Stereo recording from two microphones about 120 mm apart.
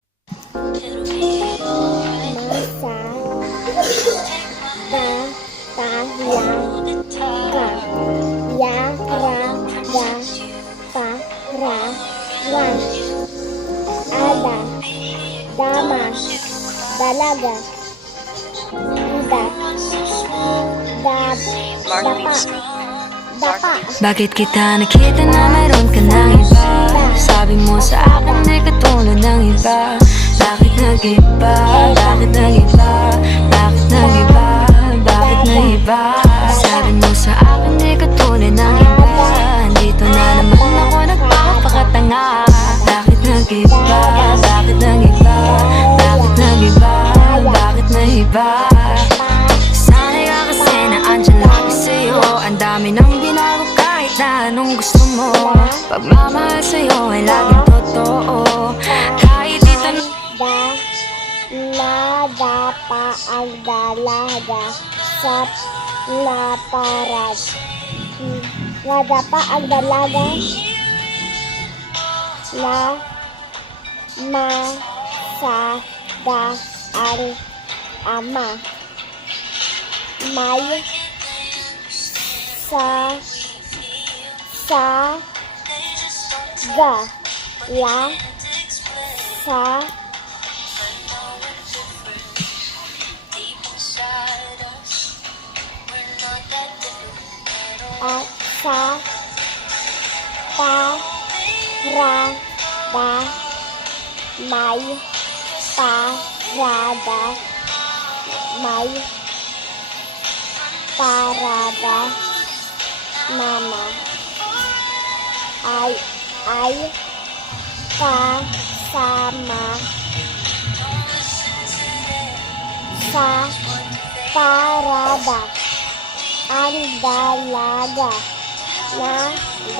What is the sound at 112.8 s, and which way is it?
Music, 45° left (ahead or behind).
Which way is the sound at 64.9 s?
45° left (ahead or behind).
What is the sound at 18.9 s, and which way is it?
Music, 45° left (ahead or behind).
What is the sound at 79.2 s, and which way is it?
Music, 45° left (ahead or behind).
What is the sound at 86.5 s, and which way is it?
Music, 45° left (ahead or behind).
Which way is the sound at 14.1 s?
45° left (ahead or behind).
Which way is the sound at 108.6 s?
45° left (ahead or behind).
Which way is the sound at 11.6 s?
45° left (ahead or behind).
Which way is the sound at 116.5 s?
45° left (ahead or behind).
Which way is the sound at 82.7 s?
45° left (ahead or behind).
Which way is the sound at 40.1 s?
45° left (ahead or behind).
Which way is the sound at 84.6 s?
45° left (ahead or behind).